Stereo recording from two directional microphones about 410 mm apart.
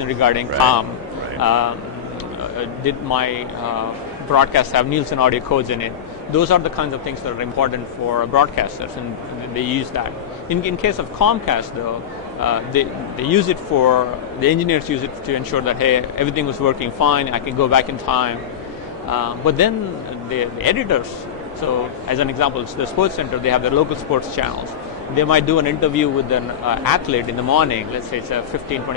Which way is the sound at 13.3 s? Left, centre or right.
Left.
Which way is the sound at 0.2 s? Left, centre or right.
Left.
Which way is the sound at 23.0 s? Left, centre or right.
Left.